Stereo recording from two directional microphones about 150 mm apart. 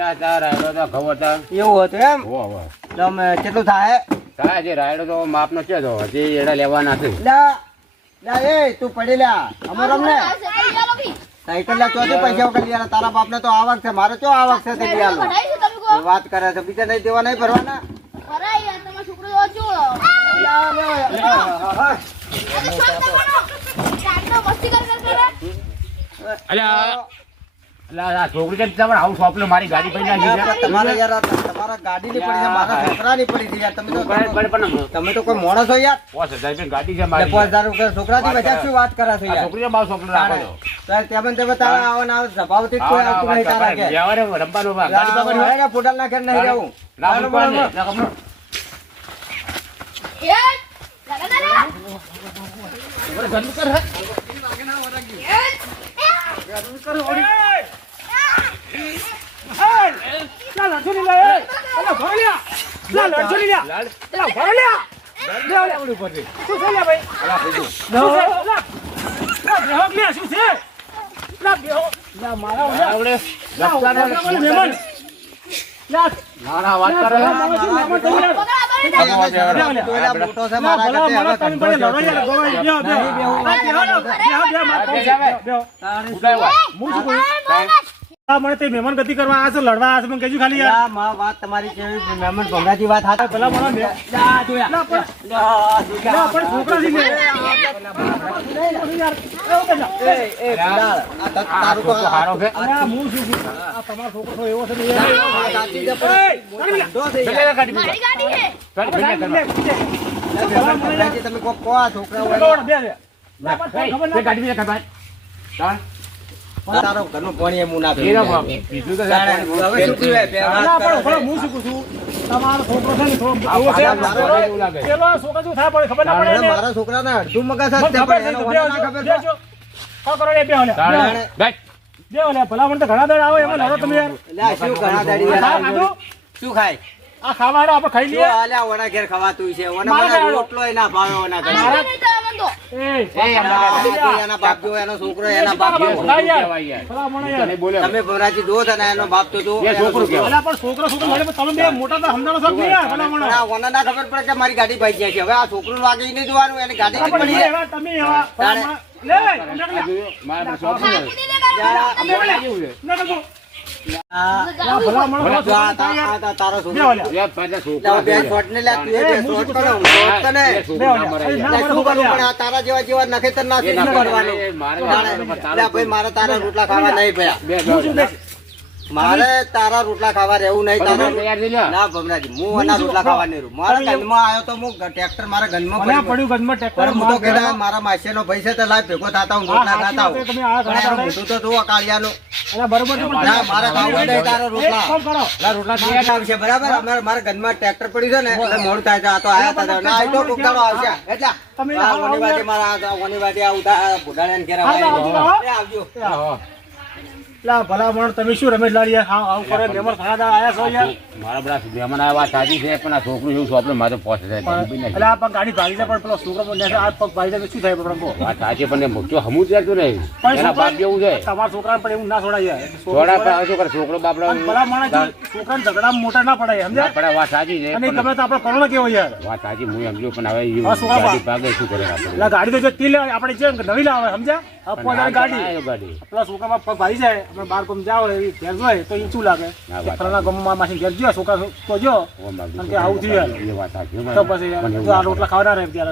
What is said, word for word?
એવું હતું એમ તમે કેટલું થાય થાય જે રાયડો તો માપ નો છે તો હજી એડા લેવાના છે એ તું પડી લ્યા અમારો અમને સાયકલ લ્યા ચોથી પૈસા વગર લ્યા તારા બાપ ને તો આવક છે મારે શું આવક છે વાત કરે છે બીજા નહીં દેવા નહીં ભરવાના છોકરી આવું સોપલો મારી ગાડી પડી તમારે યાર તમારા ગાડી ની પડી છે મારા છોકરા ની પડી છે યાર તમે તો તમે તો કોઈ મોણસ છો યાર પાંચ હજાર રૂપિયા ગાડી છે મારી પાંચ હજાર રૂપિયા છોકરા થી બધા શું વાત કરે છે યાર છોકરી બાવ સોપલો રાખો તો તેમ તેમ તારા આવવાના સ્વભાવથી કોઈ આવતું નહીં તારા કે યાર રંબાનો ગાડી પકડી હોય ને ફોટલ ના ઘર નહીં રહેવું ના કોણ ને કમનો એ લગા ના ઉપર ગંદ કર હે વાગે ના વરાગી એ ગંદ કર ઓડી લા લડછોડી લે એલા ભરલ્યા લા લડછોડી લે એલા ભરલ્યા લે ઓલે ઓડી ઉપર દે શું છે લે ભાઈ એલા ભીજો લા લા બેહો કે શું છે લા બેહો લા મારા ઓલે લક્ષાનો મહેમાન લા મારા વાત કરે તોલા મોટો છે મારા કરતે હવે કંટ્રોલ લડવાયા ગોવાઈ બેહો બેહો બેહો બેહો બેહો ઉડાવા મુજ કોઈ મને તે મહેમાન ગતિ કરવા આ છે લડવા આ છે મને કહેજો ખાલી યાર માં વાત તમારી કેવી મહેમાન ભંગાજી વાત હાથે પેલા મને જા જોયા ના પણ ના પણ છોકરા થી યાર એ એ આ તારું તો હારો છે આ હું શું આ તમારો છોકરો એવો છે યાર ગાડી દે પણ દો દે યાર ગાડી મારી ગાડી છે ગાડી તમે કો કો છોકરા હોય બે બે ના પણ ગાડી બે કાઢ ચાલ તારો ઘરનો પાણી એમ ના પીરો બીજું તો હવે શું પીવે પેલા પણ હું શું છું તમારો છોકરો છે ને થોડો આવો છે એવું લાગે પેલો છોકરા શું થાય પડે ખબર ના પડે મારા છોકરાને અડધું મગજ છે તે પડે ના ખબર છે કો કરો લે બે ઓલે બેઠ બે ઓલે ભલા મને તો ઘણા દડ આવે એમાં લડો તમે યાર લે શું ઘણા દડી યાર શું ખાય આ ખાવાડો આપણે ખાઈ લઈએ આલ્યા ઓના ઘેર ખવાતું છે ઓના મને રોટલો એ ના ભાવે ઓના ઘરે એ એ એના બાપ જો એનો છોકરો એના બાપ જો કહેવાય યાર તમે ભરાજી દો ને એનો બાપ તો જો એ છોકરો કહેવાય અલા પણ છોકરો છોકરો મળે તમે બે મોટા તો સમજાણો છો કે યાર ભલા મને આ ઓના ના ખબર પડે કે મારી ગાડી ભાઈ જાય છે હવે આ છોકરું વાગે ઈ નહીં જોવાનું એની ગાડી ની પડી હવે તમે એવા લે મારા છોકરો યાર અમે કેવું છે ના કરો આ ભલા મને આ તારો છોકરો યાર પાછા છોકરો બે શોટ ને લે તું એ શોટ કરો શોટ તને શું કરું પણ આ તારા જેવા જેવા નખેતર ના શું કરવાનું મારે ભાઈ મારે તારા રોટલા ખાવા નહીં ભયા મારે તારા રોટલા ખાવા રહેવું નહીં તારા ના ભમરાજી હું આના રોટલા ખાવા નહીં રહું મારા ગંદમાં આવ્યો તો હું ટ્રેક્ટર મારા ગંદમાં પડ્યું ગંદમાં ટ્રેક્ટર હું તો કહેતા મારા માસીનો પૈસા તો લાવ ભેગો થતા હું રોટલા ખાતા હું મોટું તો તું કાળિયાનો બરોબર ના મારા ખાવા નહીં તારા રોટલા રોટલા તૈયાર આવશે બરાબર અમારે મારા ગંદમાં ટ્રેક્ટર પડ્યું છે ને એટલે મોડું થાય છે આ તો આયા હતા ના આ તો કોકડાળો આવશે એટલે તમે ઓની વાતે મારા ઓની વાતે આ ઉધા ભુડાળાને ઘેર આવજો લા ભલા મણ તમે શું રમેશ લાલિયા હા આવ કરે મહેમાન ઘણા દા આયા છો યાર મારા બડા મહેમાન આયા વાત સાચી છે પણ આ છોકરું એવું સોપલે મારે પહોંચે છે એટલે આ પણ ગાડી ભાગી જાય પણ પેલો છોકરો મને આ પગ ભાગી જાય શું થાય પ્રભુ વાત સાચી પણ મોટો હમું જ રહેતું નહીં એના બાપ જેવું છે તમારા છોકરાને પણ એવું ના છોડાય યાર છોડા પણ છોકરો છોકરો બાપડા ભલા મણ છોકરાને ઝઘડા મોટા ના પડાય સમજ્યા પણ વાત સાચી છે અને તમે તો આપણે કરોડ કેવો યાર વાત સાચી હું સમજો પણ હવે ગાડી ભાગે શું કરે આપણે લા ગાડી તો જો તીલ આપણે જે નવી લાવે સમજ્યા આ પોતાની ગાડી ગાડી પેલા છોકરામાં પગ ભાગી જાય આપણે બાર ગમ જાવ એવી ઘેર જોય તો ઈ શું લાગે ફલાણા ગમમાં માસી ઘેર જો છોકરા તો જો કે આવું થયું તો પછી આ રોટલા ખાવાના રહે ત્યારે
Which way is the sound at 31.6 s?
25° left (ahead or behind).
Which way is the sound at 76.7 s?
20° left (ahead or behind).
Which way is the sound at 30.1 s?
20° left (ahead or behind).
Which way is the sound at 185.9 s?
5° left (ahead or behind).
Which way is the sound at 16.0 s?
5° left (ahead or behind).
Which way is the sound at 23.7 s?
35° left (ahead or behind).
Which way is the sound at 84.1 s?
40° left (ahead or behind).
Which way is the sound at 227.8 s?
20° left (ahead or behind).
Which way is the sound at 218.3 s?
35° left (ahead or behind).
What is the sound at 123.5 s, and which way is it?
Speech, 15° left (ahead or behind).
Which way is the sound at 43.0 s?
15° left (ahead or behind).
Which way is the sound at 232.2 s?
10° left (ahead or behind).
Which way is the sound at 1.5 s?
5° left (ahead or behind).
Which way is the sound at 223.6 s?
30° left (ahead or behind).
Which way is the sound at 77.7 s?
30° right (ahead or behind).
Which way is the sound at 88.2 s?
15° left (ahead or behind).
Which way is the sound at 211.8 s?
25° left (ahead or behind).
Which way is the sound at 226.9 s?
35° left (ahead or behind).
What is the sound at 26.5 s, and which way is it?
Speech, 35° right (ahead or behind).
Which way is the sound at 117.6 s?
20° left (ahead or behind).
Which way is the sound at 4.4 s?
45° left (ahead or behind).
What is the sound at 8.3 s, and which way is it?
Speech, centre (ahead or behind).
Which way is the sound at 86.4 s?
Centre (ahead or behind).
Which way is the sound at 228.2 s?
10° left (ahead or behind).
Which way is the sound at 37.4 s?
35° left (ahead or behind).